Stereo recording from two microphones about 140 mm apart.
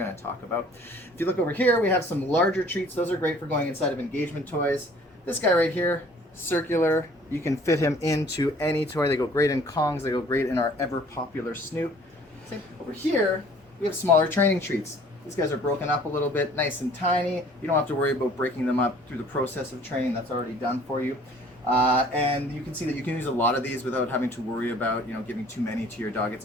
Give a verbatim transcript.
going to talk about. If you look over here, we have some larger treats. Those are great for going inside of engagement toys. This guy right here, circular. You can fit him into any toy. They go great in Kongs. They go great in our ever popular Snoop. Over here, we have smaller training treats. These guys are broken up a little bit, nice and tiny. You don't have to worry about breaking them up through the process of training. That's already done for you. Uh, and you can see that you can use a lot of these without having to worry about, you know, giving too many to your dog. It's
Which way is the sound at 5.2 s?
10° left (ahead or behind).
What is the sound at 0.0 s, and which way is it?
Speech, 15° left (ahead or behind).